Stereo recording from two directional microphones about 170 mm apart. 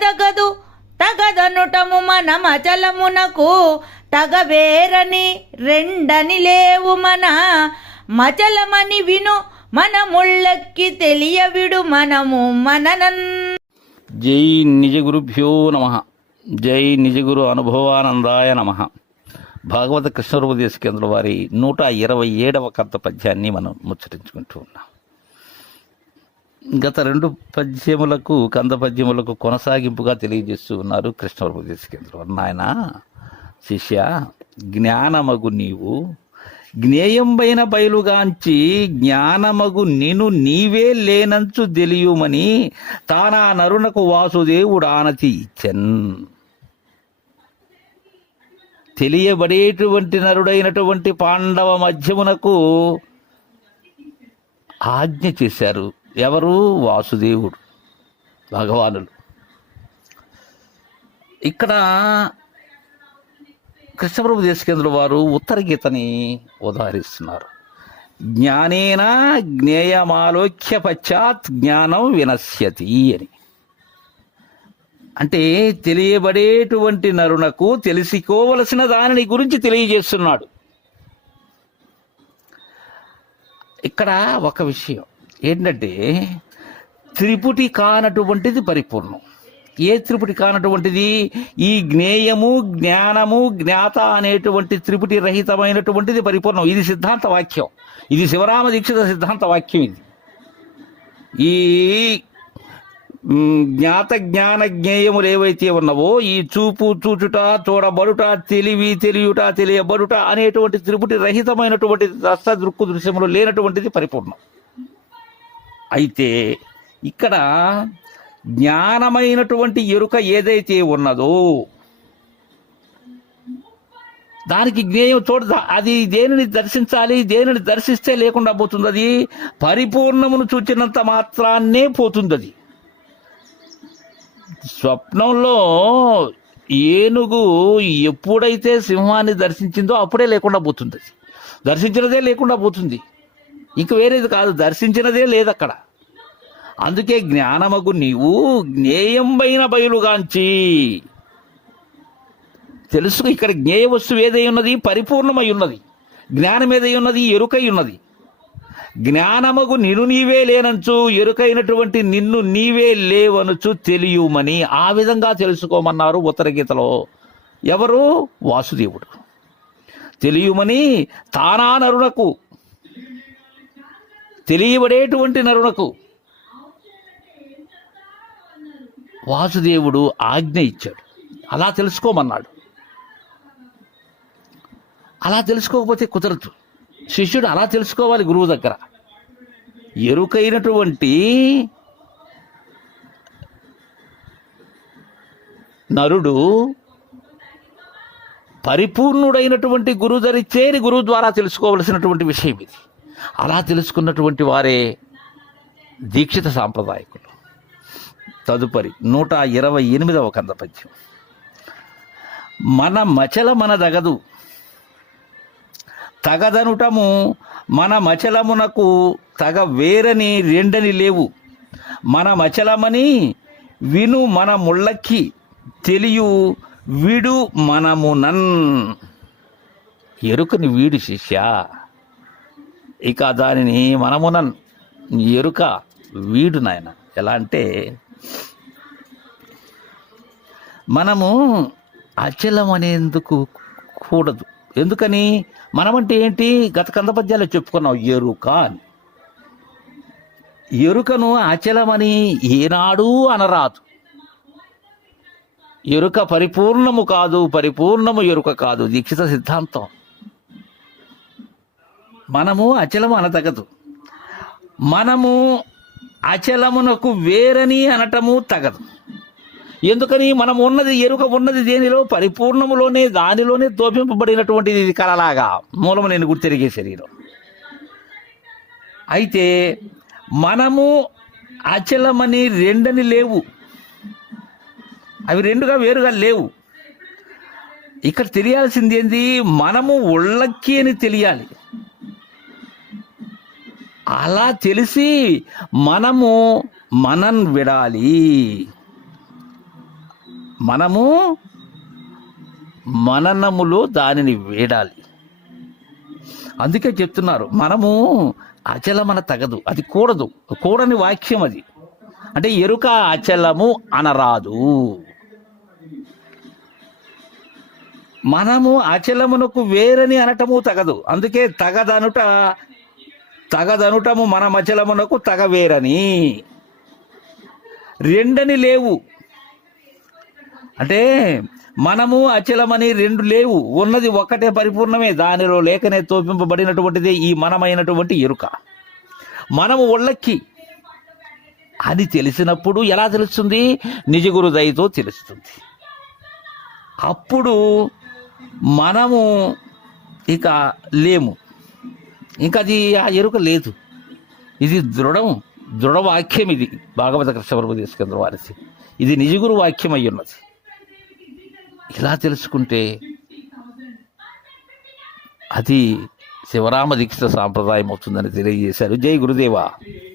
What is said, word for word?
తగదు తగదనుటము మనమచలమునకు తగవేరని రెండని లేవు మన మచలమని విను మన ముళ్ళెక్కి తెలియవిడు మనము మననన్. జై నిజ గురుభ్యో నమః. జై నిజ గురు అనుభవానందాయ నమః. భాగవత కృష్ణోపదేశ కేంద్రం వారి నూట ఇరవై ఏడవ కర్త పద్యాన్ని మనం ముచ్చరించుకుంటూ ఉన్నాం. గత రెండు పద్యములకు కంద పద్యములకు కొనసాగింపుగా తెలియజేస్తూ ఉన్నారు కృష్ణోపదేశ కేంద్రం. నాయన శిష్య, జ్ఞానమగు నీవు జ్ఞేయంబైన బయలుగాంచి జ్ఞానమగు నిను నీవే లేనంచు తెలియమని తానా నరునకు వాసుదేవుడానతి ఇచ్చెన్. తెలియబడేటువంటి నరుడైనటువంటి పాండవ మధ్యమునకు ఆజ్ఞ చేశారు. ఎవరు? వాసుదేవుడు, భగవానులు. ఇక్కడ కృష్ణప్రభు దేశకేంద్రుల వారు ఉత్తర గీతని ఉదాహరిస్తున్నారు. జ్ఞానేన జ్ఞేయమాలోక్య పశ్చాత్ జ్ఞానం వినశ్యతి అని. అంటే తెలియబడేటువంటి నరునకు తెలుసుకోవలసిన దానిని గురించి తెలియజేస్తున్నాడు. ఇక్కడ ఒక విషయం ఏంటంటే, త్రిపుటి కానటువంటిది పరిపూర్ణం. ఏ త్రిపుటి కానటువంటిది? ఈ జ్ఞేయము, జ్ఞానము, జ్ఞాత అనేటువంటి త్రిపుటి రహితమైనటువంటిది పరిపూర్ణం. ఇది సిద్ధాంత వాక్యం. ఇది శివరామ దీక్షిత సిద్ధాంత వాక్యం. ఇది ఈ జ్ఞాత జ్ఞాన జ్ఞేయములు ఏవైతే ఉన్నావో, ఈ చూపు చూచుట, చూడబడుట, తెలివి తెలియుట, తెలియబడుట అనేటువంటి త్రిపుటి రహితమైనటువంటి దశ దృక్కు దృశ్యములు లేనటువంటిది పరిపూర్ణం. అయితే ఇక్కడ జ్ఞానమైనటువంటి ఎరుక ఏదైతే ఉన్నదో దానికి జ్ఞేయం చూడ అది దేనిని దర్శించాలి, దేనిని దర్శిస్తే లేకుండా పోతుంది. అది పరిపూర్ణమును చూచినంత మాత్రాన్నే పోతుంది. అది స్వప్నంలో ఏనుగు ఎప్పుడైతే సింహాన్ని దర్శించిందో అప్పుడే లేకుండా పోతుంది. అది దర్శించినదే లేకుండా పోతుంది, ఇంక వేరేది కాదు, దర్శించినదే లేదు అక్కడ. అందుకే జ్ఞానమగు నీవు జ్ఞేయంబైన బయలుగాంచి తెలుసు. ఇక్కడ జ్ఞేయ వస్తువు ఏదై ఉన్నది? పరిపూర్ణమై ఉన్నది. జ్ఞానం ఏదై ఉన్నది? ఎరుకై ఉన్నది. జ్ఞానమగు నిన్ను నీవే లేనంచు, ఎరుకైనటువంటి నిన్ను నీవే లేవనుచు తెలియమని ఆ విధంగా తెలుసుకోమన్నారు ఉత్తర గీతలో. ఎవరు? వాసుదేవుడు. తెలియమని తానా నరునకు, తెలియబడేటువంటి నరునకు వాసుదేవుడు ఆజ్ఞ ఇచ్చాడు. అలా తెలుసుకోమన్నాడు. అలా తెలుసుకోకపోతే కుదరదు. శిష్యుడు అలా తెలుసుకోవాలి గురువు దగ్గర. ఎరుకైనటువంటి నరుడు పరిపూర్ణుడైనటువంటి గురువు దగ్గరికి చేరి గురువు ద్వారా తెలుసుకోవలసినటువంటి విషయం ఇది. అలా తెలుసుకున్నటువంటి వారే దీక్షిత సాంప్రదాయకులు. తదుపరి నూట ఇరవై ఎనిమిదవ కంద పద్యం. మన మచల మన దగదు తగదనుటము మన మచలమునకు తగ వేరని రెండని లేవు. మన మచలమని విను మన ముళ్ళకి తెలియు విడు మనమునన్. ఎరుకని వీడు శిష్య, ఇక దానిని మనమునన్ ఎరుక వీడు నాయన. ఎలా అంటే మనము అచలం అనేందుకు కూడదు. ఎందుకని? మనమంటే ఏంటి? గత కంద పద్యాల్లో చెప్పుకున్నాం, ఎరుక అని. ఎరుకను అచలమని ఏనాడు అనరాదు. ఎరుక పరిపూర్ణము కాదు, పరిపూర్ణము ఎరుక కాదు. దీక్షిత సిద్ధాంతం. మనము అచలము అనతగదు. మనము అచలమునకు వేరని అనటము తగదు. ఎందుకని? మనం ఉన్నది ఎరుక ఉన్నది దేనిలో? పరిపూర్ణములోనే, దానిలోనే తోపింపబడినటువంటిది ఇది కలలాగా, మూలము నేను గుర్తెరిగే శరీరం. అయితే మనము అచలమని రెండని లేవు, అవి రెండుగా వేరుగా లేవు. ఇక్కడ తెలియాల్సింది ఏంది? మనము ఉళ్ళక్కి అని తెలియాలి. అలా తెలిసి మనము మనన్ విడాలి. మనము మననములో దానిని వేడాలి. అందుకే చెప్తున్నారు, మనము అచలమన తగదు. అది కూడదు, కూడని వాక్యం అది. అంటే ఎరుక అచలము అనరాదు. మనము అచలమునకు వేరని అనటము తగదు. అందుకే తగదనుట తగదనుటము మన అచలమునకు తగవేరని రెండని లేవు. అంటే మనము అచలమని రెండు లేవు, ఉన్నది ఒక్కటే పరిపూర్ణమే, దానిలో లేకనే తోపింపబడినటువంటిదే ఈ మనమైనటువంటి ఎరుక. మనము ఒళ్ళక్కి అని తెలిసినప్పుడు ఎలా తెలుస్తుంది? నిజ గురు దయతో తెలుస్తుంది. అప్పుడు మనము ఇక లేము, ఇంకా అది ఆ ఎరుక లేదు. ఇది దృఢం, దృఢవాక్యం. ఇది భాగవత కృష్ణ ప్రభు తీసుకెంద్ర వారిది. ఇది నిజగురు వాక్యం అయి ఉన్నది. ఇలా తెలుసుకుంటే అది శివరామ దీక్షిత సాంప్రదాయం అవుతుందని తెలియజేశారు. జై గురుదేవా.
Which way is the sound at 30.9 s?
40° left (ahead or behind).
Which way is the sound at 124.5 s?
50° left (ahead or behind).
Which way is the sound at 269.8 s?
40° left (ahead or behind).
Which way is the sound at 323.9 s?
55° left (ahead or behind).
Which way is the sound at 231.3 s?
50° left (ahead or behind).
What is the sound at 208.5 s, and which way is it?
Speech, 55° left (ahead or behind).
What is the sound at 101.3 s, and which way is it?
Speech, 65° left (ahead or behind).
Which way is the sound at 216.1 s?
55° left (ahead or behind).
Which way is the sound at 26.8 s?
65° left (ahead or behind).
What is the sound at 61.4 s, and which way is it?
Speech, 70° left (ahead or behind).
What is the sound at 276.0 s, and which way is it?
Speech, 60° left (ahead or behind).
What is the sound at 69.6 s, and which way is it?
Speech, 60° left (ahead or behind).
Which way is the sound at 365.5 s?
45° left (ahead or behind).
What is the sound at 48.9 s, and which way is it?
Speech, 50° left (ahead or behind).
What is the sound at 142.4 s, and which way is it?
Speech, 45° left (ahead or behind).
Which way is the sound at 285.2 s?
60° left (ahead or behind).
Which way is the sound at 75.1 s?
65° left (ahead or behind).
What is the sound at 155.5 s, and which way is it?
Speech, 35° left (ahead or behind).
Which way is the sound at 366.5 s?
35° left (ahead or behind).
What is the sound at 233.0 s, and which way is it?
Speech, 45° left (ahead or behind).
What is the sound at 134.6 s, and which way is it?
A man's voice, 55° left (ahead or behind).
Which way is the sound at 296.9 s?
50° left (ahead or behind).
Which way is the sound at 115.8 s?
60° left (ahead or behind).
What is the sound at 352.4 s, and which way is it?
Speech, 55° left (ahead or behind).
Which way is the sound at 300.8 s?
60° left (ahead or behind).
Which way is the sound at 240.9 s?
55° left (ahead or behind).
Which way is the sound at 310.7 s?
70° left (ahead or behind).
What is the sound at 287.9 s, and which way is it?
Speech, 60° left (ahead or behind).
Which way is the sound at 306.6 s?
60° left (ahead or behind).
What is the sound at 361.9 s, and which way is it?
Speech, 55° left (ahead or behind).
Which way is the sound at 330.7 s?
60° left (ahead or behind).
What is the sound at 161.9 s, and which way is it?
A man's voice, 50° left (ahead or behind).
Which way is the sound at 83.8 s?
60° left (ahead or behind).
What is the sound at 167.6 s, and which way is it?
A man's voice, 55° left (ahead or behind).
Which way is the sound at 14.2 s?
25° left (ahead or behind).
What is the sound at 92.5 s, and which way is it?
Speech, 50° left (ahead or behind).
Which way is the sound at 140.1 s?
25° left (ahead or behind).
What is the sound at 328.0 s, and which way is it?
A man's voice, 55° left (ahead or behind).